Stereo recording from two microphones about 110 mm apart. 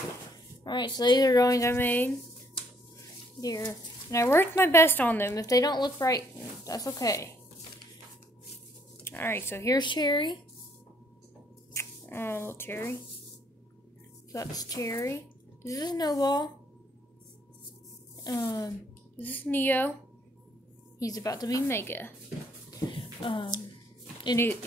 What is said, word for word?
Alright, so these are drawings I made. Here. And I worked my best on them. If they don't look right, that's okay. Alright, so here's Cherry. Oh, little Cherry. So that's Cherry. This is Snowball. Um, this is Neo. He's about to be Mega. Um, and it,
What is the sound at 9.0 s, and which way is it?
Speech, 20° left (ahead or behind).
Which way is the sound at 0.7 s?
45° left (ahead or behind).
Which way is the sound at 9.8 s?
40° left (ahead or behind).